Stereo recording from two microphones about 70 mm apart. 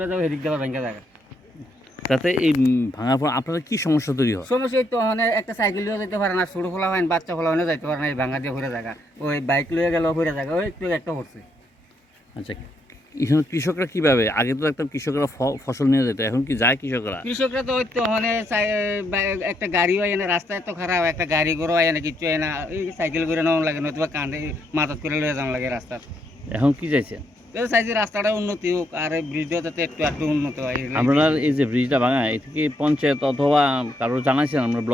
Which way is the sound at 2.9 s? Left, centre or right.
Left.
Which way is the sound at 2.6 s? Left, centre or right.
Left.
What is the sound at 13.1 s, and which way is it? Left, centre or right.
Speech, left.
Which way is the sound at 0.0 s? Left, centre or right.
Right.